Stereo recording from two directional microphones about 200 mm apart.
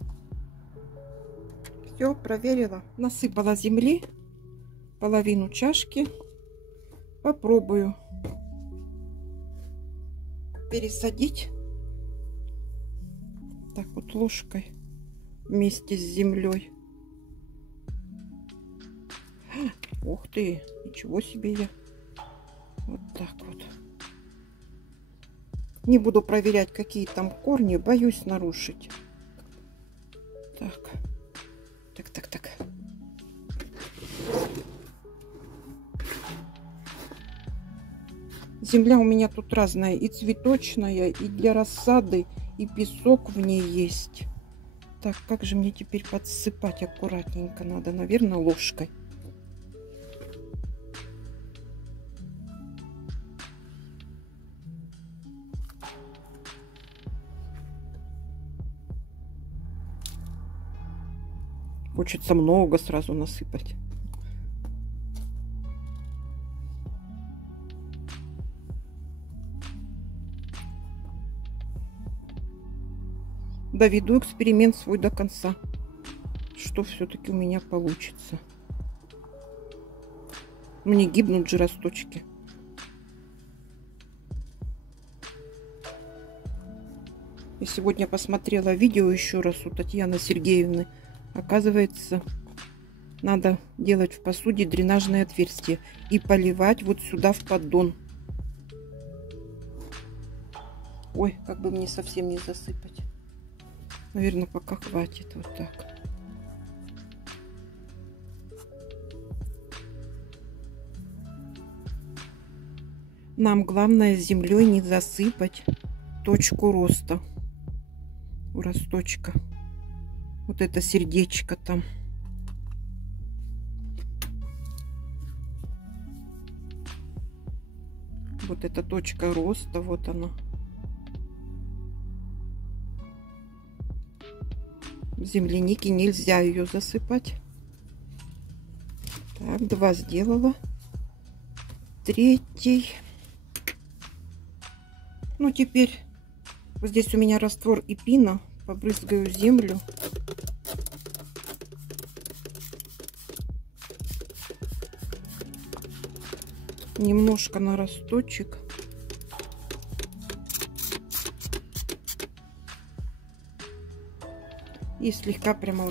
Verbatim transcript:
Все, проверила. Насыпала земли. Половину чашки. Попробую пересадить. Так вот ложкой вместе с землей. Ух ты, ничего себе я. Вот так вот. Не буду проверять, какие там корни, боюсь нарушить. Так, так, так, так. Земля у меня тут разная, и цветочная, и для рассады, и песок в ней есть. Так, как же мне теперь подсыпать аккуратненько надо? Наверное, ложкой. Хочется много сразу насыпать. Доведу эксперимент свой до конца, что все-таки у меня получится. Мне гибнут же росточки. Я сегодня посмотрела видео еще раз у Татьяны Сергеевны. Оказывается, надо делать в посуде дренажное отверстие и поливать вот сюда в поддон. Ой, как бы мне совсем не засыпать. Наверное, пока хватит вот так. Нам главное землей не засыпать точку роста у росточка. Вот это сердечко там. Вот эта точка роста, вот она. Земляники нельзя ее засыпать. Так, два сделала. Третий. Ну, теперь вот здесь у меня раствор эпина. Побрызгаю землю. Немножко на росточек. И слегка прямо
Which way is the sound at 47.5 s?
40° right (ahead or behind).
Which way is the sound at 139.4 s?
40° right (ahead or behind).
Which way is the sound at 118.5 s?
50° right (ahead or behind).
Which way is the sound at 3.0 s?
45° right (ahead or behind).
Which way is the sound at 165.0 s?
45° right (ahead or behind).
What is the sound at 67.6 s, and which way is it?
Music, centre (ahead or behind).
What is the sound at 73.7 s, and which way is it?
Speech, 40° right (ahead or behind).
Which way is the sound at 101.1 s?
40° right (ahead or behind).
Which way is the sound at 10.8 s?
50° right (ahead or behind).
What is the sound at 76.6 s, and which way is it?
Speech, 45° right (ahead or behind).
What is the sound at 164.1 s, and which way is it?
Music, centre (ahead or behind).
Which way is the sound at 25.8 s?
40° right (ahead or behind).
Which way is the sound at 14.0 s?
50° right (ahead or behind).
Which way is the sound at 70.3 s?
Centre (ahead or behind).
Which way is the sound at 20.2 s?
40° right (ahead or behind).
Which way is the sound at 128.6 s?
45° right (ahead or behind).